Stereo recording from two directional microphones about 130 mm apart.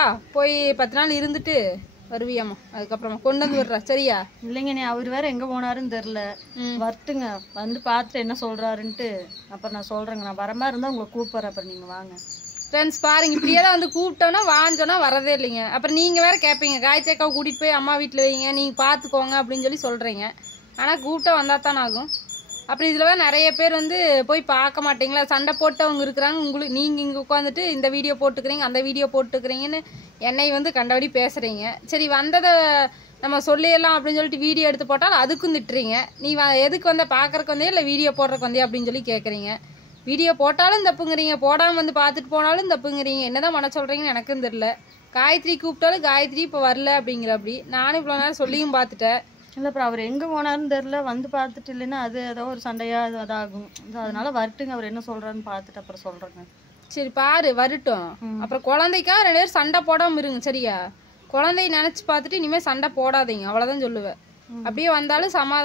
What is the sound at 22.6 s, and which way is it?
A woman's voice, 30° left (ahead or behind).